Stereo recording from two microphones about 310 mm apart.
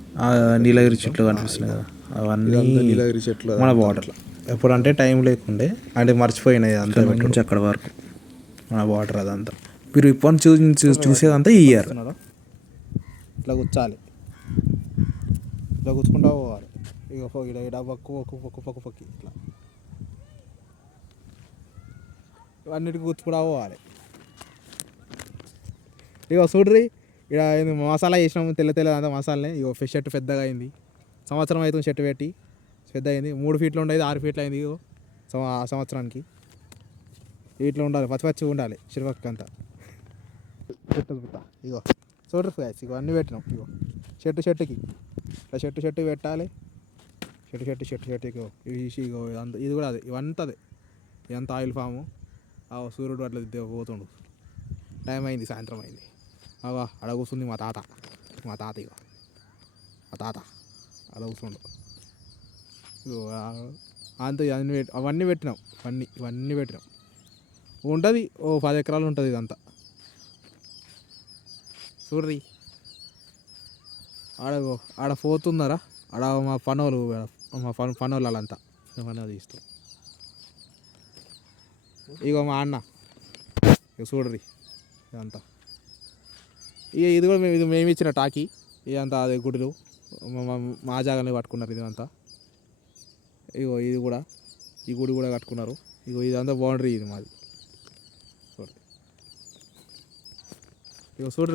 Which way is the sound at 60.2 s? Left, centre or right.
Centre.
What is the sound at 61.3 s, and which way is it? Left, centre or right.
Speech, centre.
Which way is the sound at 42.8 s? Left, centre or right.
Centre.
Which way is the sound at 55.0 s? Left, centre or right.
Centre.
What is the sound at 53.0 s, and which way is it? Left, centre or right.
Speech, centre.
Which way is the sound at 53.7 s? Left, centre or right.
Left.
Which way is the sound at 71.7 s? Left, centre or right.
Centre.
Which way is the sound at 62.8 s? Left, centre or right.
Centre.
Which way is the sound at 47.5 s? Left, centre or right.
Centre.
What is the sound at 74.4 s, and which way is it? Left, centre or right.
Speech, centre.